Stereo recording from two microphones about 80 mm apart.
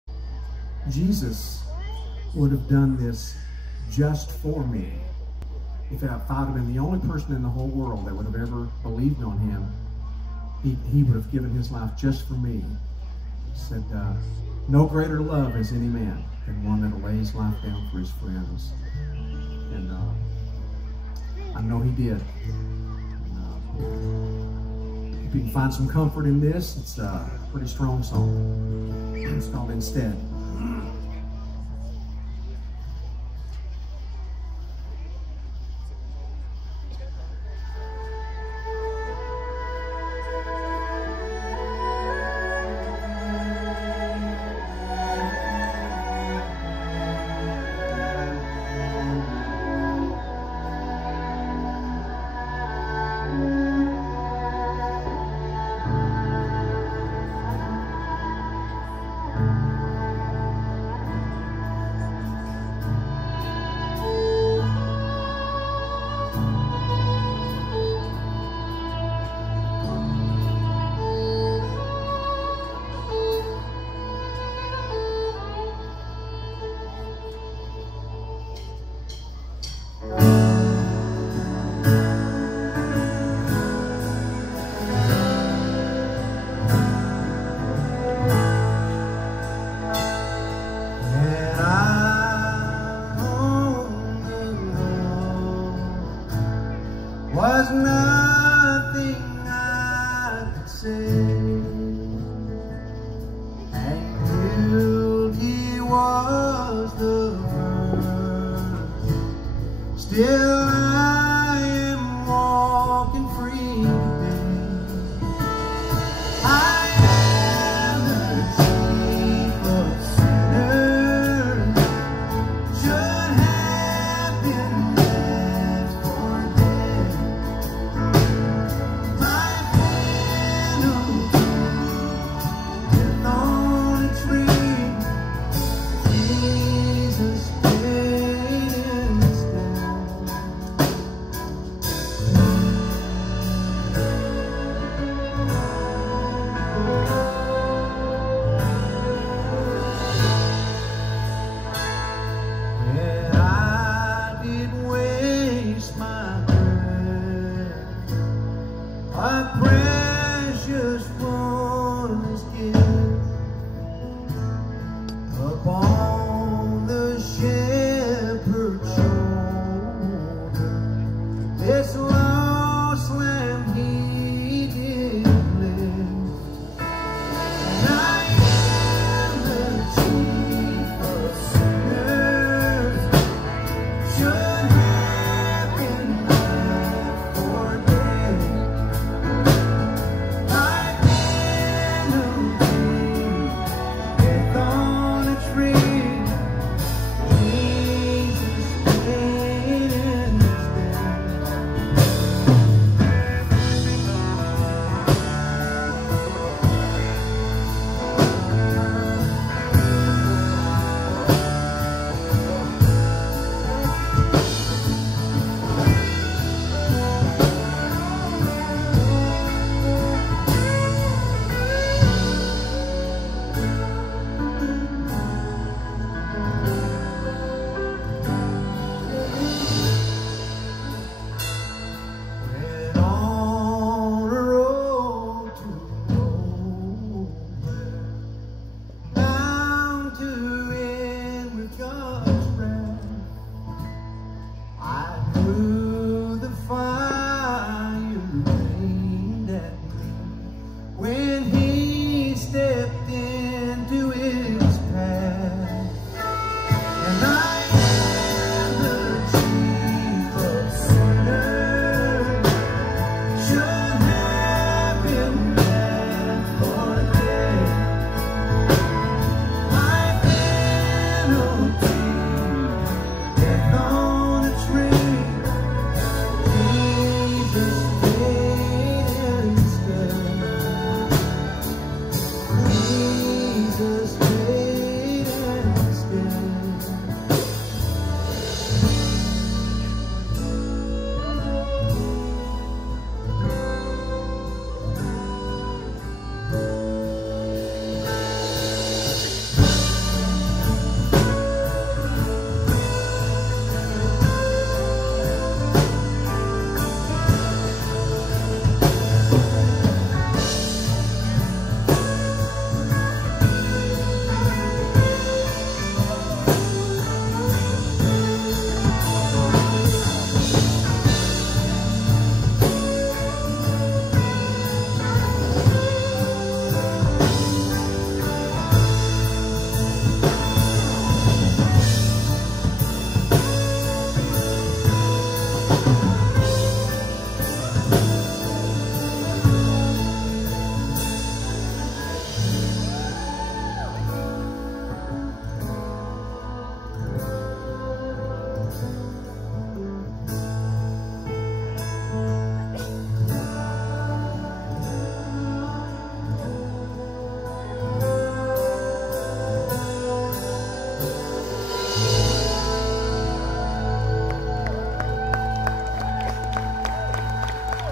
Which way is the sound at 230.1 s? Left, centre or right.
Left.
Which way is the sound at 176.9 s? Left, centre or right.
Left.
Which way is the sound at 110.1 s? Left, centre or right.
Left.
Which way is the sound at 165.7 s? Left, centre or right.
Left.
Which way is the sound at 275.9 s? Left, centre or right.
Left.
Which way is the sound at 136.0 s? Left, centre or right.
Left.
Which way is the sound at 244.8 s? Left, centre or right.
Left.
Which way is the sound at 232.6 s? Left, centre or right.
Left.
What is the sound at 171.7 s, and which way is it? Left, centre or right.
Music, left.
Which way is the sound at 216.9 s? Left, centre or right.
Left.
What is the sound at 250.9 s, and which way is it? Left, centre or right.
Music, left.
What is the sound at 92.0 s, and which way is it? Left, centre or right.
Music, left.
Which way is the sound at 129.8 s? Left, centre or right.
Left.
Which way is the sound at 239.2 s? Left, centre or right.
Left.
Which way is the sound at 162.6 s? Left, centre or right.
Left.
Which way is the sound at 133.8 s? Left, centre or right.
Left.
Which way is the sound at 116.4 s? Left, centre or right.
Left.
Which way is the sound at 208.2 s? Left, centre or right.
Left.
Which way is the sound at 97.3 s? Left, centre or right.
Left.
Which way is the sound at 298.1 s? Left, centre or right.
Left.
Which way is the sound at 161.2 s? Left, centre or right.
Left.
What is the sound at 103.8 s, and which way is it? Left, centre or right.
Music, left.